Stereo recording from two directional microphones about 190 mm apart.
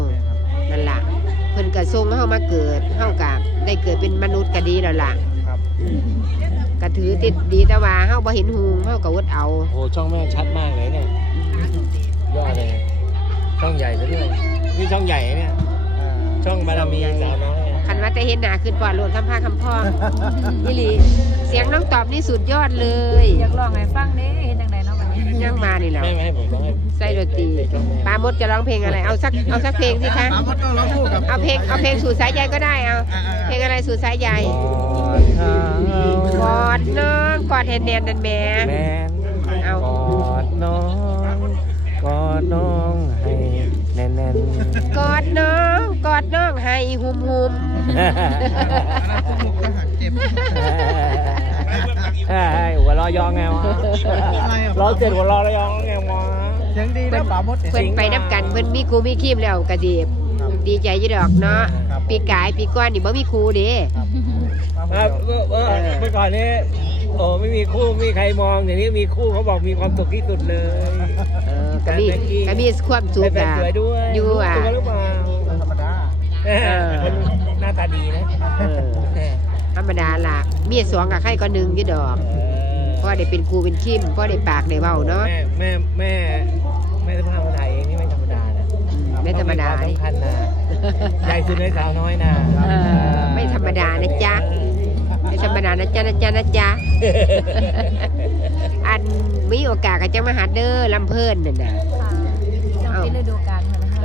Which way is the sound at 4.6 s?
10° right (ahead or behind).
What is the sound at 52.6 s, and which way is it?
Speech, centre (ahead or behind).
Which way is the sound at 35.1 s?
45° left (ahead or behind).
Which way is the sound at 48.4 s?
5° left (ahead or behind).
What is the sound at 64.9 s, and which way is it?
Speech, 50° left (ahead or behind).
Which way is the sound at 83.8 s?
15° right (ahead or behind).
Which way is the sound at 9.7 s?
25° left (ahead or behind).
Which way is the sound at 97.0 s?
45° left (ahead or behind).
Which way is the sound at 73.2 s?
50° left (ahead or behind).